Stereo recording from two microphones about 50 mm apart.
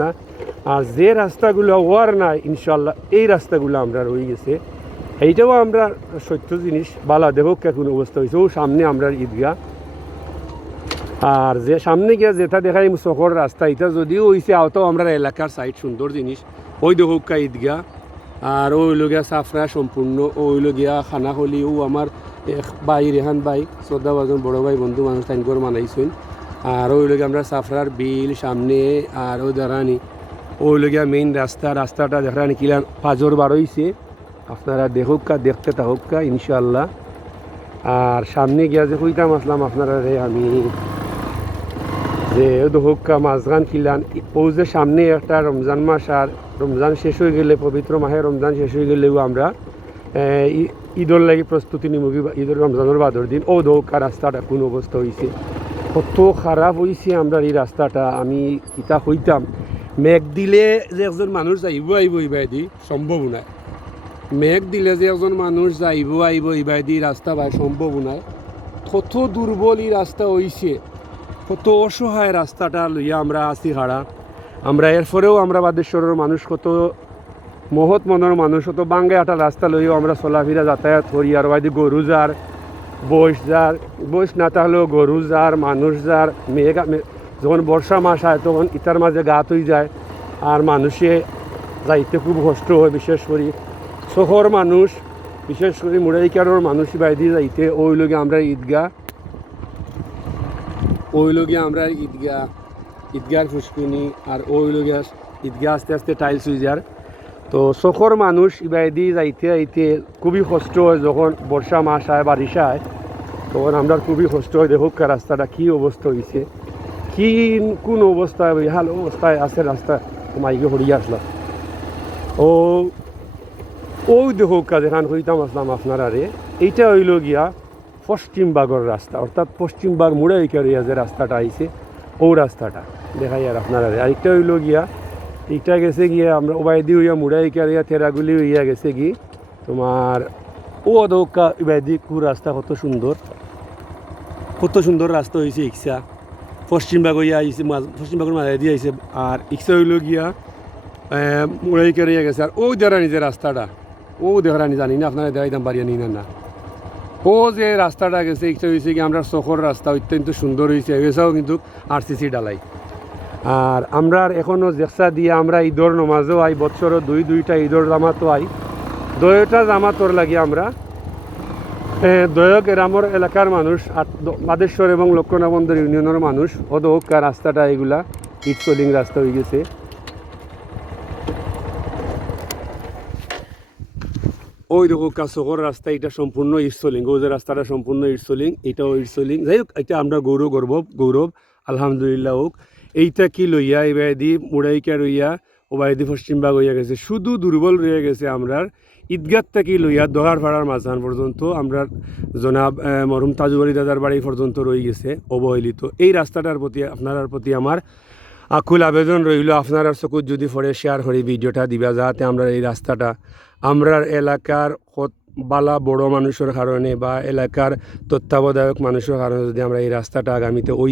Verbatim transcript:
আর যে রাস্তাগুলো হওয়ার না ইনশাল্লাহ এই রাস্তাগুলো আমরা রয়ে গেছে, এইটাও আমরা সত্য জিনিস বালা দেবক কোন অবস্থা হয়েছে। ও সামনে আমরা ঈদগাহ, আর যে সামনে গিয়া যেটা দেখাই চকর রাস্তা, এটা যদিও হয়েছে আওতাও আমরা এলাকার সাইড সুন্দর জিনিস। ওই দেখুকা ঈদগাহ, আর ওই লগিয়া সাফরা সম্পূর্ণ, ওই লগিয়া খানাখলি। ও আমার এক ভাই রেহান ভাই শ্রদ্ধা বাজন বড় ভাই বন্ধু মানুষ টাইমঘর মানাইছেন। আর ওই লগে আমরা সাফরার বিল সামনে, আর ওই দেখানি ওই লগিয়া মেইন রাস্তা, রাস্তাটা দেখানি কিলা পাঁচর বার হয়েছে। আপনারা দেখুকা, দেখতে থাকুকা ইনশাল্লাহ। আর সামনে গিয়া যে কইতাম আসলাম আপনারা রে আমি যে দেখুকা মাঝখান কিলান, ও যে সামনে একটা রমজান মাস, আর রমজান শেষ হয়ে গেলে, পবিত্র মাহে রমজান শেষ হয়ে গেলেও আমরা ঈদর লাগি প্রস্তুতি নিমুখী, ঈদের রমজানের বাদর দিন। ও দৌকা রাস্তাটা কোন অবস্থা হয়েছে, কত খারাপ হয়েছে আমরা এই রাস্তাটা। আমি ইটা হইতাম মেঘ দিলে যে একজন মানুষ যাইব আইব ইবাদি সম্ভব নয়, মেঘ দিলে যে একজন মানুষ যাইব আইব ইবাদি রাস্তা ভাই সম্ভব নয়। কত দুর্বল এই রাস্তা হয়েছে, কত অসহায় রাস্তাটা লইয়া আমরা আসি হারা। আমরা এরপরেও আমরা বাদেশ্বরের মানুষ, কত মহৎ মনের মানুষ, কত বাঙ্গে একটা রাস্তা লইয়াও আমরা চলাফেরা যাতায়াত করি। আর বাইদি গরু যার, বয়স যার, বয়স না তাহলেও গরু যার, মানুষ যার, মেঘ যখন বর্ষা মাস হয় তখন ইটার মাঝে গাত হয়ে যায়, আর মানুষে যাইতে খুব কষ্ট হয়। বিশেষ করে শহর মানুষ, বিশেষ করে মুরাইকারোর মানুষ বাইদি যাইতে। ওই লগে আমরা ঈদগাহ, ওই লগে আমরা ঈদগাহ, ঈদগাহ ফুসকুনি, আর ওই লগে ঈদগাহ আস্তে আস্তে টাইলস হয়ে যার। তো শহর মানুষ ইবাদি যাইতে যাইতে খুবই কষ্ট হয়। যখন বর্ষা মাস হয়, বারিশা হয়, তখন আমরা খুবই কষ্ট হয়। দেখুক রাস্তাটা কী অবস্থা হয়েছে, কি কোন অবস্থায়, হাল অবস্থায় আছে রাস্তা। মাইকে হরিয়ে আসলাম ও ওই দেখুক যেখান হইতাম আসলাম আপনারা রে, এইটা হইল গিয়া পশ্চিমবাগর রাস্তা, অর্থাৎ পশ্চিমবাগ মুড়াইকারিয়া যে রাস্তাটা আইছে ও রাস্তাটা দেখাই আর আপনারা রে। আরেকটা হইল গিয়া এইটা গেছে গিয়ে আমরা ওবায়দি হইয়া মুড়াইকারিয়া তেরাগুলি হইয়া গেছে কি তোমার ও দৌকা ওবায়দি কু রাস্তা কত সুন্দর, কত সুন্দর রাস্তা হয়েছে। ইচ্ছা পশ্চিমবাগ হইয়া আইছে, পশ্চিমবাগের মাঝে দিয়ে আইছে। আর ইচ্ছা হইল গিয়া মুড়াইকারিয়া গেছে। আর ও দেখানি যে রাস্তাটা, ও দেখানি জানি না আপনারা দেখাইতাম পারিয়া নি না না ও যে রাস্তাটা গেছে, ইচ্ছা হয়েছে কি আমরা চকর রাস্তা অত্যন্ত সুন্দর হয়েছে। এছাড়াও কিন্তু আর সি সি ডালাই। আর আমরা এখনও জেক্সা দিয়ে আমরা ঈদর নমাজও আই, বছরও দুই দুইটা ঈদর জামাতও আই। দয়টা জামাতর লাগি আমরা দয়ক গ্রামের এলাকার মানুষ, মাদেশ্বর এবং লক্ষ্মণাবন্দর ইউনিয়নের মানুষ অদৌক রাস্তাটা এগুলা ঈদ চলিং রাস্তা হয়ে গেছে। ওই দেখো চকর রাস্তা, এটা সম্পূর্ণ ঈদ চলিং। ও যে রাস্তাটা সম্পূর্ণ ঈদ চলিং, এটাও ঈদ চলিং। যাই হোক, এটা আমরা গৌরব গর্ব গৌরব আলহামদুলিল্লাহ হোক। এইটা কি লইয়া এবাদি মুড়াইকা রইয়া ওবায়দি পশ্চিমবাগ হইয়া গেছে। শুধু দুর্বল রয়ে গেছে আমরার ঈদগাহ থেকে লইয়া দহার ভাড়ার মাঝান পর্যন্ত আমরা জনাব মরহুম তাজুবাড়ি দাদার বাড়ি পর্যন্ত রয়ে গেছে অবহেলিত। এই রাস্তাটার প্রতি আপনার প্রতি আমার আকুল আবেদন রইল, আপনার চকুত যদি পরে শেয়ার করে ভিডিওটা দিবা, যাতে আমরা এই রাস্তাটা আমরার এলাকার বালা বড় মানুষের কারণে বা এলাকার তত্ত্বাবধায়ক মানুষের কারণে যদি আমরা এই রাস্তাটা আগামীতে ওই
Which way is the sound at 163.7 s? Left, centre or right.
Centre.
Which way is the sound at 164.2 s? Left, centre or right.
Centre.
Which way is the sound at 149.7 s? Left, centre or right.
Left.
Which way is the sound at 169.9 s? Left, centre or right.
Centre.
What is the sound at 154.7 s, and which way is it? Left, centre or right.
Speech, left.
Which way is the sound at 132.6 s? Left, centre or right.
Right.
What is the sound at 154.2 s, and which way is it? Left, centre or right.
Speech, left.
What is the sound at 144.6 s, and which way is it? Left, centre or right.
Speech, left.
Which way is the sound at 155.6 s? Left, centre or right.
Centre.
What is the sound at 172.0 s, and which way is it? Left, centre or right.
Speech, centre.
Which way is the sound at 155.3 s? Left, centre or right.
Centre.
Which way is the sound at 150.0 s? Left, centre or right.
Left.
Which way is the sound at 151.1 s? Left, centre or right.
Centre.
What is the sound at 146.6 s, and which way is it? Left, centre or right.
A man's voice, centre.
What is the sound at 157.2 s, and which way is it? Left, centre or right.
Speech, left.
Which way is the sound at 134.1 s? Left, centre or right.
Right.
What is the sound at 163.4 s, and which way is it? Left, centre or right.
Speech, centre.